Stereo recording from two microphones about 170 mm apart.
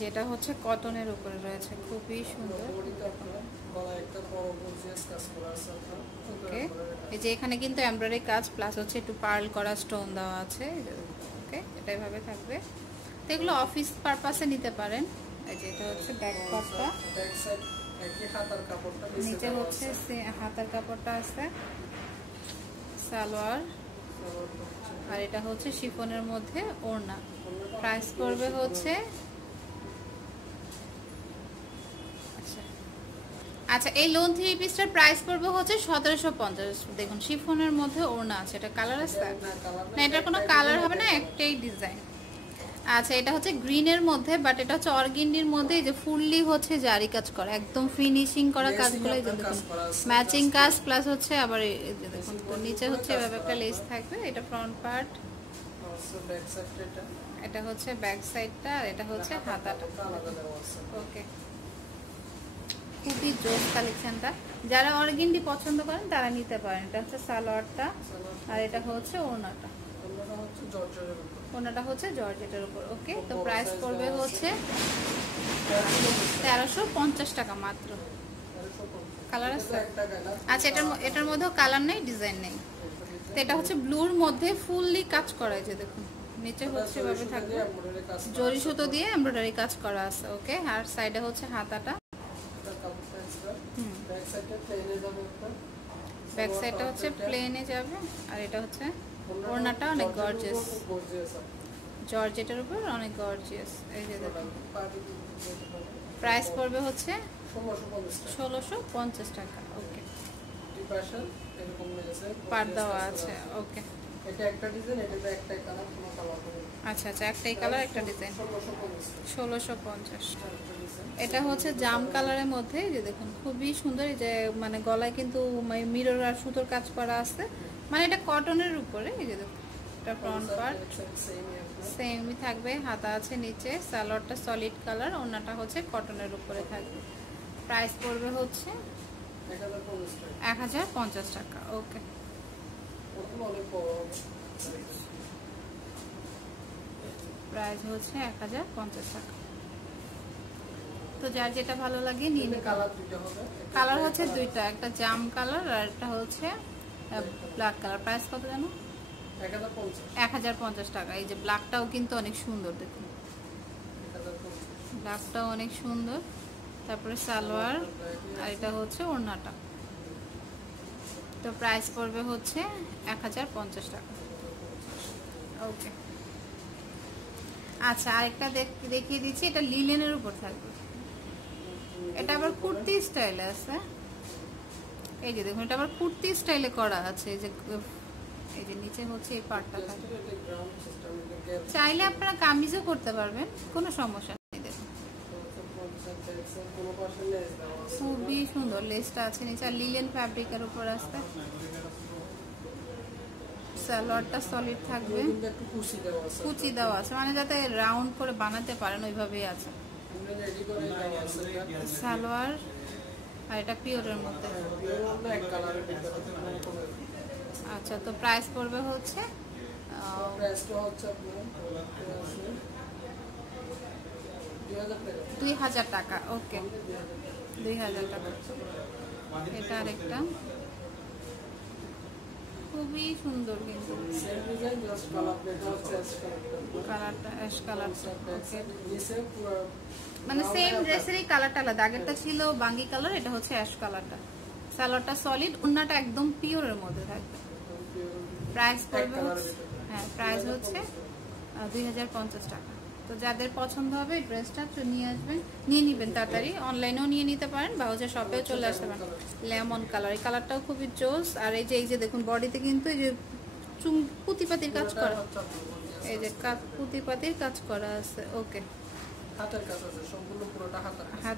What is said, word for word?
এটা হচ্ছে কটনের উপরে রয়েছে, খুবই সুন্দর। ওকে, এই যে এখানে কিন্তু এমব্রয়ডারি কাজ প্লাস হচ্ছে একটু পার্ল করা স্টোন দেওয়া আছে। ওকে, এটা এভাবে থাকবে। তো এগুলো অফিস পারপাসে নিতে পারেন। এই যে এটা হচ্ছে ব্যাক পার্টটা, নিচে হচ্ছে হাতার কাপড়টা আছে, সালোয়ার, আর এটা হচ্ছে শিফনের মধ্যে ওড়না। প্রাইস পড়বে হচ্ছে আচ্ছা এই লোন থ্রি পিসটার প্রাইস পড়বে হচ্ছে সতেরোশো পঞ্চাশ। দেখুন শিফনের মধ্যে ওড়না আছে। এটা কালার আছে না? এটার কোনো কালার হবে না, একটাই ডিজাইন। আচ্ছা এটা হচ্ছে গ্রিনের মধ্যে, বাট এটা হচ্ছে অর্গেন্ডির মধ্যে। এই যে ফুললি হচ্ছে জারি কাজ করা, একদম ফিনিশিং করা কাজগুলো। এই যে দেখুন ম্যাচিং কাজ প্লাস হচ্ছে আবার এই যে দেখুন নিচে হচ্ছে এভাবে একটা লেস থাকবে। এটা ফ্রন্ট পার্ট, এটা হচ্ছে ব্যাক সাইডটা, আর এটা হচ্ছে হাতাটা। ওকে, খুবই জোস কালেকশনটা। যারা অর্গেন্ডি পছন্দ করেন তারা নিতে পারেন। এটা হচ্ছে সালোয়ারটা, আর এটা হচ্ছে ওড়নাটা। ওড়নাটা হচ্ছে জর্জেটের উপর। ওকে, তো প্রাইস পড়বে হচ্ছে তেরোশো পঞ্চাশ টাকা মাত্র। কালার আছে? আচ্ছা এটার এটার মধ্যেও কালার নেই, ডিজাইন নেই। তো এটা হচ্ছে ব্লুর মধ্যে ফুললি কাজ করা আছে। দেখুন নিচে হচ্ছে এভাবে থাকবে, জরি সুতো দিয়ে এমব্রয়ডারি কাজ করা আছে। ওকে, আর সাইডে হচ্ছে হাতাটা। ব্যাক সাইডটা হচ্ছে প্লেনে যাবে, আর এটা হচ্ছে ওড়নাটা অনেক গর্জিয়াস, জর্জেটের উপর অনেক গর্জিয়াস। এই যে দেখুন প্রাইস পড়বে হচ্ছে ষোলোশো পঞ্চাশ টাকা। ওকে, পার দেওয়া আছে। ওকে, এটা একটা ডিজাইন, এটা একটাই কালার, কোনো কালার নেই। আচ্ছা আচ্ছা একটাই কালার, একটা ডিজাইন, ষোলোশো পঞ্চাশ। এটা হচ্ছে জাম কালারের মধ্যে। যে দেখুন খুবই সুন্দর। এই যে মানে গলায় কিন্তু মিরর আর সুতোর কাজ করা আছে, মানে এটা কটনের উপরে। এই যে দেখুন এটা ফ্রন্ট পার্ট সেমই থাকবে, হাতা আছে নিচে, সালোয়ারটা সলিড কালার, ওড়নাটা হচ্ছে কটনের উপরে থাকবে। প্রাইস পড়বে হচ্ছে এক হাজার পঞ্চাশ টাকা। ওকে, প্রাইস হচ্ছে এক হাজার পঞ্চাশ টাকা। তো যার যেটা ভালো লাগে নিয়ে নিন। কালার হচ্ছে দুইটা, একটা জাম কালার আর একটা হচ্ছে ব্ল্যাক কালার। প্রাইস কত জানো? এক হাজার পঞ্চাশ টাকা। এই যে ব্ল্যাকটাও কিন্তু অনেক সুন্দর, দেখুন ব্ল্যাকটাও অনেক সুন্দর। তারপরে সালোয়ার, আর এটা হচ্ছে ওড়নাটা। তো প্রাইস পড়বে হচ্ছে এক হাজার পঞ্চাশ টাকা। ওকে, আচ্ছা আরেকটা দেখিয়ে দিচ্ছি, এটা লিলেনের উপর থাকবে। এটা আবার কুর্তি স্টাইলে আছে। এই যে দেখুন এটা আবার কুর্তি স্টাইলে করা আছে। এই যে এই যে নিচে হচ্ছে এই পার্টটা থাকবে। চাইলে আপনারা কামিজও করতে পারবেন, কোনো সমস্যা নেই। দেখুন খুবই সুন্দর লেসটা আছে নিচে, আর লিলেন ফ্যাব্রিকের উপর আসবে। সালোয়ারটা সলিড থাকবে, কুচি দেওয়া আছে, মানে যাতে রাউন্ড করে বানাতে পারেন ওইভাবেই আছে। সালোয়ার, আর এটা পিওরের মধ্যে। আচ্ছা, তো প্রাইস পড়বে হচ্ছে দুই হাজার টাকা। ওকে, দুই হাজার টাকা। এটা আরেকটা খুবই সুন্দর, কিন্তু কালারটা অ্যাশ কালারটা। মানে সেম ড্রেসেরই কালারটা আলাদা। আগেরটা ছিল বাঙ্গি কালার, এটা হচ্ছে অ্যাশ কালারটা। সালোয়ারটা সলিড, ওড়নাটা একদম পিওরের মধ্যে থাকবে। প্রাইস পড়বে হ্যাঁ প্রাইস হচ্ছে দুই হাজার পঞ্চাশ টাকা। তো যাদের পছন্দ হবে ড্রেসটা তো নিয়ে আসবেন, নিয়ে নেবেন তাড়াতাড়ি। অনলাইনেও নিয়ে নিতে পারেন বা হচ্ছে শপেও চলে আসতে পারেন। লেমন কালার, এই কালারটাও খুবই জোস। আর এই যে এই যে দেখুন বডিতে কিন্তু এই যে চুম পুঁতিপাতির কাজ করা, এই যে পুঁতিপাতির কাজ করা আছে। ওকে, হাতের কাজ আছে সম্পূর্ণ, পুরোটা হাতের হাত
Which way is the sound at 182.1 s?
15° right (ahead or behind).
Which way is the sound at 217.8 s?
5° right (ahead or behind).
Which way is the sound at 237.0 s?
10° right (ahead or behind).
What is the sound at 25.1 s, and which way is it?
Speech, 5° right (ahead or behind).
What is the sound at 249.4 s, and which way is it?
A woman's voice, 10° right (ahead or behind).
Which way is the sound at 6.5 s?
Centre (ahead or behind).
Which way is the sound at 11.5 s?
5° right (ahead or behind).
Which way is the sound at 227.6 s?
15° right (ahead or behind).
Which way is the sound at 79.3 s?
5° right (ahead or behind).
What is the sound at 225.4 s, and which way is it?
A woman's voice, 20° right (ahead or behind).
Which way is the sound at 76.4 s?
10° right (ahead or behind).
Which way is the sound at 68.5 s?
10° right (ahead or behind).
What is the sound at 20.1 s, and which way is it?
Speech, 10° right (ahead or behind).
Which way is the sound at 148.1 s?
10° right (ahead or behind).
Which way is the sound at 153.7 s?
15° right (ahead or behind).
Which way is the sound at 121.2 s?
5° right (ahead or behind).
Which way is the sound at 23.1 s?
5° right (ahead or behind).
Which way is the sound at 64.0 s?
10° right (ahead or behind).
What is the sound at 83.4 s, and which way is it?
A woman's voice, centre (ahead or behind).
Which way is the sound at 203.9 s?
15° right (ahead or behind).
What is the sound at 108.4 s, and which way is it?
A woman's voice, centre (ahead or behind).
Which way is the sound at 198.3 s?
10° right (ahead or behind).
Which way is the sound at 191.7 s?
15° right (ahead or behind).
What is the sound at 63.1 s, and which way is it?
A woman's voice, centre (ahead or behind).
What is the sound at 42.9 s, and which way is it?
A woman's voice, centre (ahead or behind).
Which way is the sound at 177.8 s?
15° right (ahead or behind).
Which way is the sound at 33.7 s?
5° right (ahead or behind).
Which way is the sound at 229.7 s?
5° right (ahead or behind).